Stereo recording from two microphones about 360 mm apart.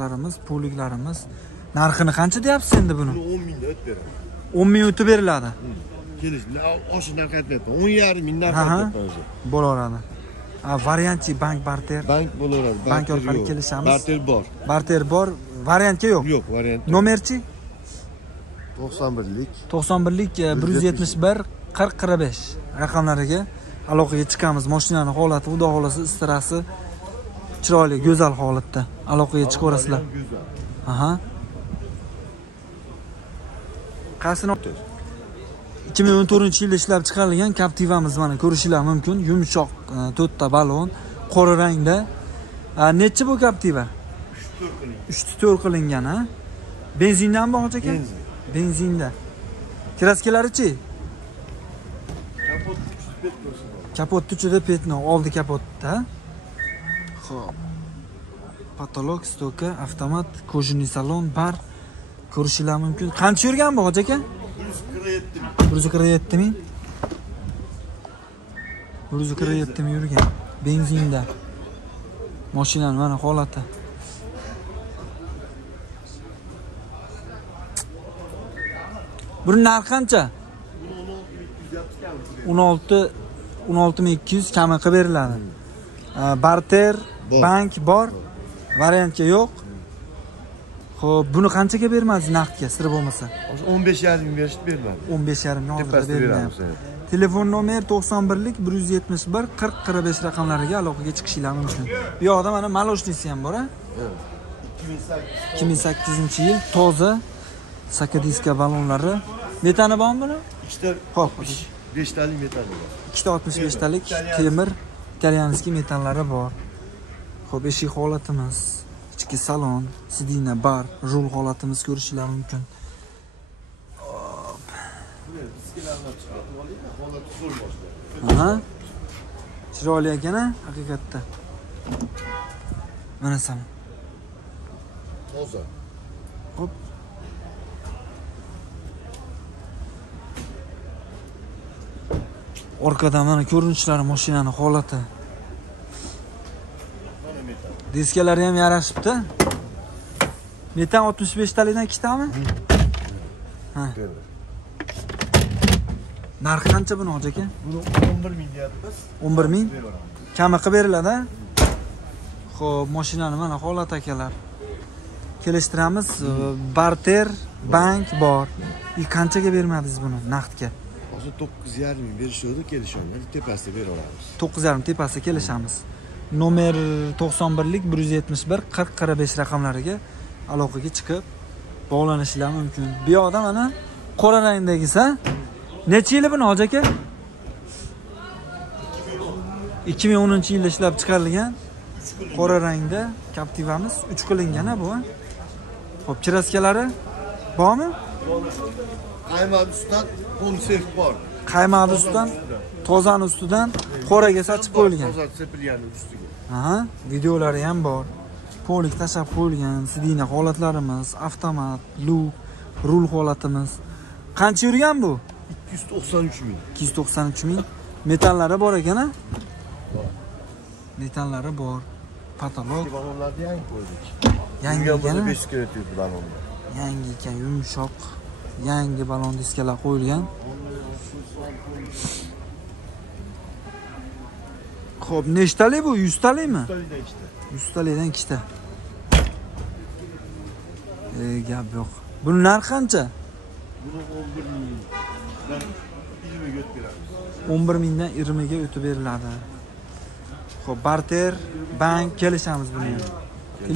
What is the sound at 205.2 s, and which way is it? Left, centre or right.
A man's voice, right.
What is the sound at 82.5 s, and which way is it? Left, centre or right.
A man's voice, centre.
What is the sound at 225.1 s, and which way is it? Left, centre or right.
Speech, centre.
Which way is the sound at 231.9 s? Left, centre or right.
Centre.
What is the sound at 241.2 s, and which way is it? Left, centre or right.
Speech, centre.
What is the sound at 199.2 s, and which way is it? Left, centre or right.
A man's voice, right.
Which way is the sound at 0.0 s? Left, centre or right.
Centre.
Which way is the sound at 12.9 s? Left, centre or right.
Centre.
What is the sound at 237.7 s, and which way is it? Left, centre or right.
Speech, centre.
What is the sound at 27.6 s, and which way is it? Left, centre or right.
Speech, centre.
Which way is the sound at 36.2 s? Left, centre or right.
Centre.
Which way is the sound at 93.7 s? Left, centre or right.
Right.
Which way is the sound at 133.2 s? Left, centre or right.
Centre.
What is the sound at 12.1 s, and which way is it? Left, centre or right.
Speech, centre.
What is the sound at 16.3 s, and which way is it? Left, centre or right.
Speech, centre.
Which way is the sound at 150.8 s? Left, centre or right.
Centre.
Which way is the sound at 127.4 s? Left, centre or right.
Right.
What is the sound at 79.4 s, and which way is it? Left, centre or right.
A man's voice, centre.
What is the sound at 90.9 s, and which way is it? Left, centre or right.
A man's voice, centre.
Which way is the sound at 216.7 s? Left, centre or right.
Centre.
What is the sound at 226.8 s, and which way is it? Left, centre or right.
Speech, centre.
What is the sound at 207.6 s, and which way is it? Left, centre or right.
Speech, centre.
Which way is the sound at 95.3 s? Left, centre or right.
Centre.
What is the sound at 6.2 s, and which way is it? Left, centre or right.
Speech, left.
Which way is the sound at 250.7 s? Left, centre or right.
Centre.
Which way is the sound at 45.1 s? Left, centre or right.
Centre.